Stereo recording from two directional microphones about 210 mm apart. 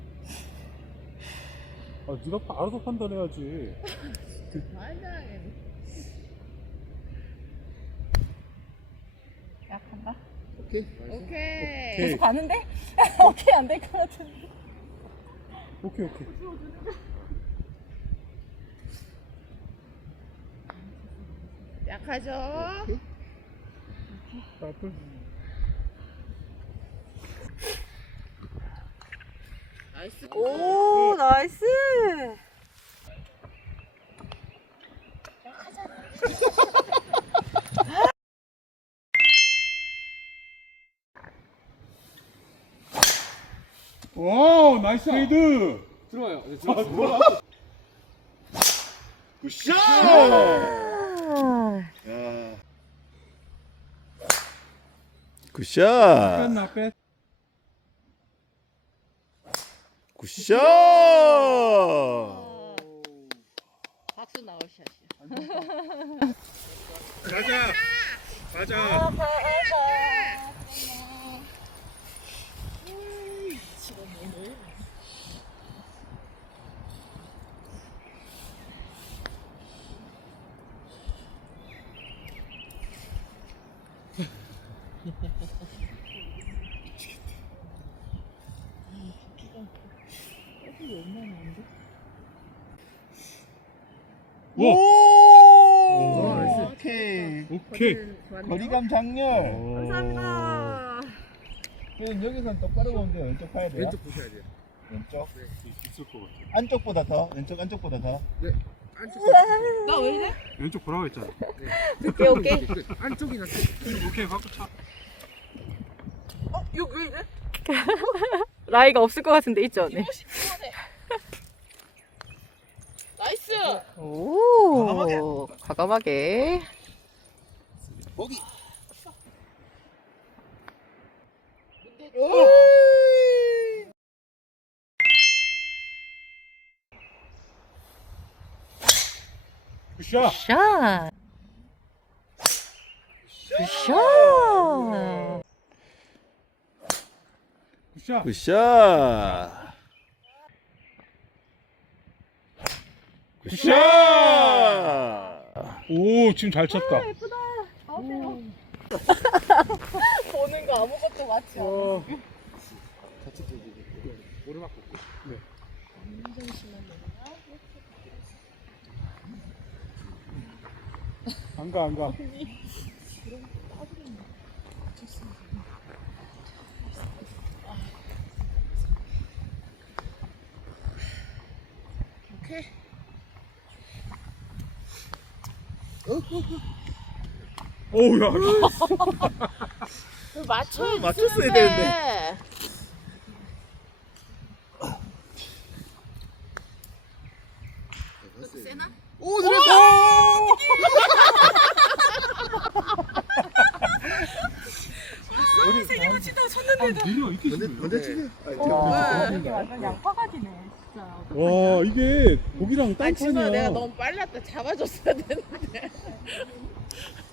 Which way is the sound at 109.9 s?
30° left (ahead or behind).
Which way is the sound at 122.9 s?
30° right (ahead or behind).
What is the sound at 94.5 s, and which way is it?
Cat, 40° left (ahead or behind).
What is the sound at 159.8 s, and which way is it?
Speech, 15° left (ahead or behind).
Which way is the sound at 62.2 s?
40° left (ahead or behind).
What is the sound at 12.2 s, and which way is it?
Speech, 35° right (ahead or behind).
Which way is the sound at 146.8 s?
5° right (ahead or behind).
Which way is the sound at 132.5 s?
45° left (ahead or behind).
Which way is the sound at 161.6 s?
15° left (ahead or behind).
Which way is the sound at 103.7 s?
15° left (ahead or behind).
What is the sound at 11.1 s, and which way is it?
Speech, 5° right (ahead or behind).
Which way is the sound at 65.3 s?
40° left (ahead or behind).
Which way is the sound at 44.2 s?
40° right (ahead or behind).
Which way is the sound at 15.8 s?
5° right (ahead or behind).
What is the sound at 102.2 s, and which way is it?
Speech, 30° left (ahead or behind).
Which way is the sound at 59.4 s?
10° right (ahead or behind).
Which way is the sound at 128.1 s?
25° left (ahead or behind).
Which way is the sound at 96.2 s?
15° left (ahead or behind).